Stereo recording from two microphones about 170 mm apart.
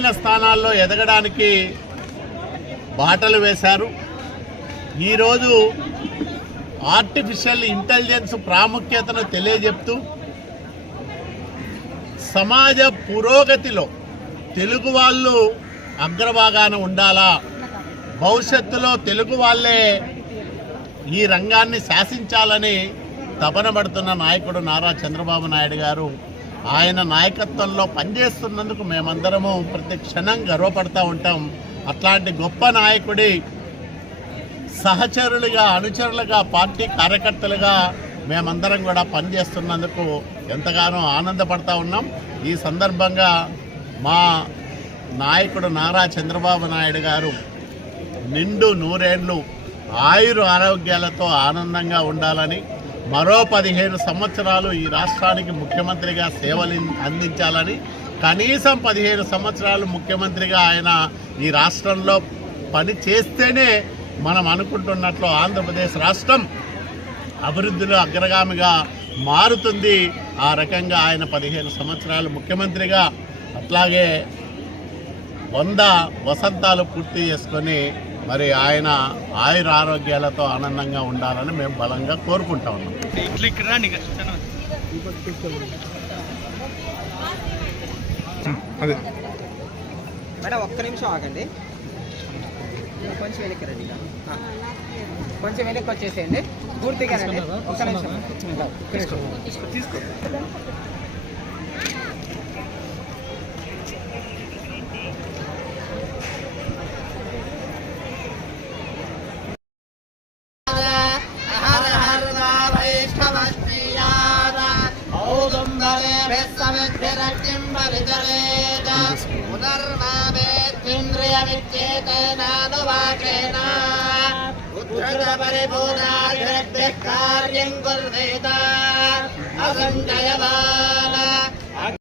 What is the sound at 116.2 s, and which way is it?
Music, 5° right (ahead or behind).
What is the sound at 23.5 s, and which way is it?
A man's voice, 5° right (ahead or behind).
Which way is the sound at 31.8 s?
25° right (ahead or behind).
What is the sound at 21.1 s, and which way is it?
A man's voice, 30° right (ahead or behind).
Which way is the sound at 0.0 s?
25° right (ahead or behind).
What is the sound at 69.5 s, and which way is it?
A man's voice, 25° right (ahead or behind).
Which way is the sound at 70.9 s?
30° right (ahead or behind).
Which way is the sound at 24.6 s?
30° right (ahead or behind).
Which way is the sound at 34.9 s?
30° right (ahead or behind).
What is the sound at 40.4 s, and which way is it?
A man's voice, 30° right (ahead or behind).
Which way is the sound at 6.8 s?
30° right (ahead or behind).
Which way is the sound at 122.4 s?
5° right (ahead or behind).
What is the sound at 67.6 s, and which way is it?
A man's voice, 25° right (ahead or behind).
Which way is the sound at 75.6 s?
30° right (ahead or behind).